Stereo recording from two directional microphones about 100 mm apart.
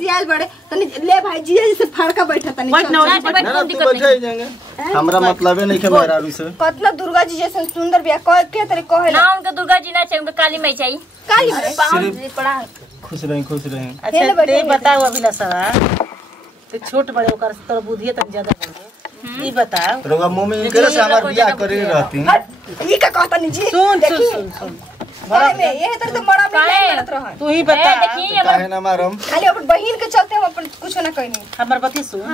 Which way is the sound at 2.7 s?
10° right (ahead or behind).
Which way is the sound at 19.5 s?
5° right (ahead or behind).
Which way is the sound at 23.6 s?
10° right (ahead or behind).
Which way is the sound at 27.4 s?
10° right (ahead or behind).